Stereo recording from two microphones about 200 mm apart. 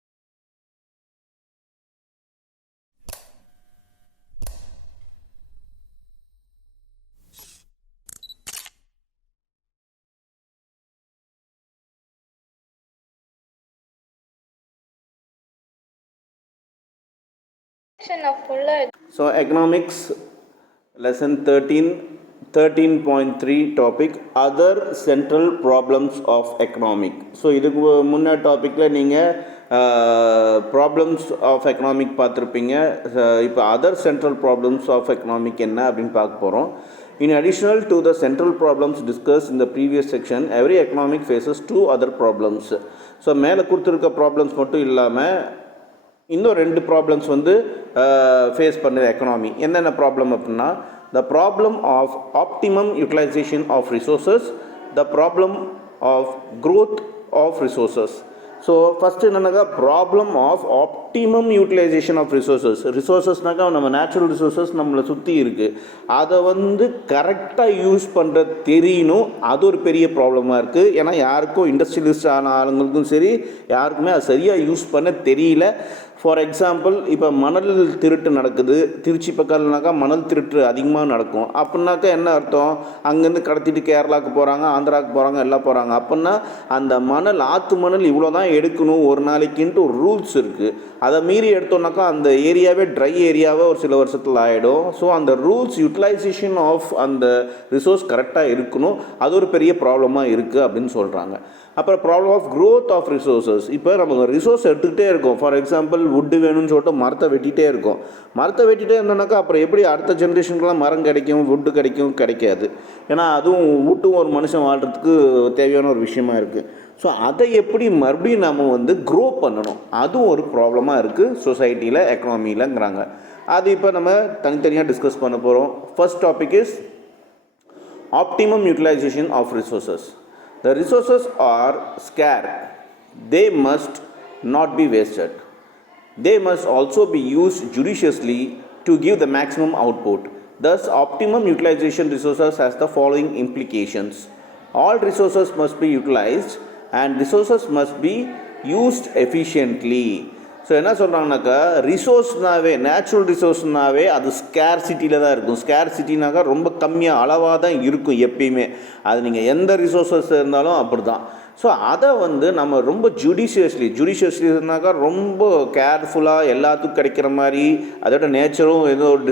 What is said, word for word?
So economics lesson thirteen, thirteen point three topic other central problems of economic. So இதுக்கு முன்ன டாபிக்ல நீங்க problems of economic பார்த்திருப்பீங்க. இப்போ other central problems of economic என்ன அப்படினு பார்க்க போறோம். In addition to the central problems discussed in the previous section, every economic faces two other problems. So மேல கொடுத்திருக்க problems மட்டும் இல்லாம இன்னும் ரெண்டு ப்ராப்ளம்ஸ் வந்து ஃபேஸ் பண்ணுது எக்கனாமி. என்னென்ன ப்ராப்ளம் அப்படின்னா the problem of optimum utilization of resources, the problem of growth of resources. So first என்னன்னாக்கா problem of optimum utilization of resources. ரிசோர்ஸஸ்னாக்கா நம்ம நேச்சுரல் ரிசோர்ஸஸ் நம்மளை சுற்றி இருக்குது, அதை வந்து கரெக்டாக யூஸ் பண்ணுற தெரியணும். அது ஒரு பெரிய ப்ராப்ளமாக இருக்குது. ஏன்னா யாருக்கும் இண்டஸ்ட்ரியலிஸ்ட் ஆன ஆளுங்களுக்கும் சரி யாருக்குமே அது சரியாக யூஸ் பண்ண தெரியல. ஃபார் எக்ஸாம்பிள் இப்போ மணல் திருட்டு நடக்குது, திருச்சி பக்கம்னாக்கா மணல் திருட்டு அதிகமாக நடக்கும். அப்படின்னாக்கா என்ன அர்த்தம், அங்கேருந்து கடத்திட்டு கேரளாவுக்கு போகிறாங்க, ஆந்திராவுக்கு போகிறாங்க, எல்லாம் போகிறாங்க. அப்படின்னா அந்த மணல் ஆற்று மணல் இவ்வளோ தான் எடுக்கணும் ஒரு நாளைக்குன்ட்டு ஒரு ரூல்ஸ் இருக்குது. அதை மீறி எடுத்தோம்னாக்கா அந்த ஏரியாவே ட்ரை ஏரியாவே ஒரு சில வருஷத்தில் ஆகிடும். ஸோ அந்த ரூல்ஸ் யூட்டிலைசேஷன் ஆஃப் அந்த ரிசோர்ஸ் கரெக்டாக இருக்கணும். அது ஒரு பெரிய ப்ராப்ளமாக இருக்குது அப்படின்னு சொல்கிறாங்க. அப்புறம் problem of growth of resources. இப்போ நம்ம ரிசோர்ஸ் எடுத்துக்கிட்டே இருக்கோம். ஃபார் எக்ஸாம்பிள் வுட்டு வேணும்னு சொல்லிட்டு மரத்தை வெட்டிகிட்டே இருக்கும். மரத்தை வெட்டிகிட்டே இருந்தோம்னாக்கா அப்புறம் எப்படி அடுத்த ஜென்ரேஷனுக்குலாம் மரம் கிடைக்கும், வுட்டு கிடைக்கும்? கிடைக்காது. ஏன்னா அதுவும் வுட்டும் ஒரு மனுஷன் வாழ்கிறதுக்கு தேவையான ஒரு விஷயமா இருக்குது. ஸோ அதை எப்படி மறுபடியும் நம்ம வந்து க்ரோ பண்ணணும், அதுவும் ஒரு ப்ராப்ளமாக இருக்குது சொசைட்டியில், எக்கனாமியிலங்கிறாங்க. அது இப்போ நம்ம தனித்தனியாக டிஸ்கஸ் பண்ண போகிறோம். First topic is optimum utilisation of resources. The resources are scarce. They must not be wasted. They must also be used judiciously to give the maximum output. Thus, optimum utilization resources has the following implications. All resources must be utilized and resources must be used efficiently. So என்ன சொல்கிறாங்கனாக்கா ரிசோர்ஸ்னாவே natural ரிசோர்ஸ்னாவே அது ஸ்கேர்சிட்டியில் தான் இருக்கும். ஸ்கேர்சிட்டினாக்கா ரொம்ப கம்மியாக அளவாக தான் இருக்கும் எப்பயுமே. அது நீங்கள் எந்த ரிசோர்ஸஸ் இருந்தாலும் அப்படி தான். ஸோ அதை வந்து நம்ம ரொம்ப ஜுடிஷியஸ்லி ஜுடிஷியஸ்லினாக்கா ரொம்ப கேர்ஃபுல்லாக எல்லாத்துக்கும் கிடைக்கிற மாதிரி, அதோட நேச்சரும் ஏதோ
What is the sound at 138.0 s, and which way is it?
A man's voice, 15° left (ahead or behind).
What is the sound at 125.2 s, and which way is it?
Speech, 15° left (ahead or behind).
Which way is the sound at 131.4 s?
15° left (ahead or behind).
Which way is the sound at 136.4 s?
30° left (ahead or behind).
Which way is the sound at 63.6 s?
25° left (ahead or behind).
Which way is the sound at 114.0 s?
25° left (ahead or behind).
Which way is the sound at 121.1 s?
25° left (ahead or behind).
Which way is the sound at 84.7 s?
25° left (ahead or behind).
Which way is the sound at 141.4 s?
15° left (ahead or behind).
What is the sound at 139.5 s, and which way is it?
A man's voice, 30° left (ahead or behind).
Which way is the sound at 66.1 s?
30° left (ahead or behind).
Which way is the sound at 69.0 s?
20° left (ahead or behind).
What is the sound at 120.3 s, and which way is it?
Speech, 15° left (ahead or behind).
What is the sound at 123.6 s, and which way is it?
A man's voice, 30° left (ahead or behind).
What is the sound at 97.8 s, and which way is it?
A man's voice, 25° left (ahead or behind).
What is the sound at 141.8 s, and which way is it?
A man's voice, 30° left (ahead or behind).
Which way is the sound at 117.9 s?
25° left (ahead or behind).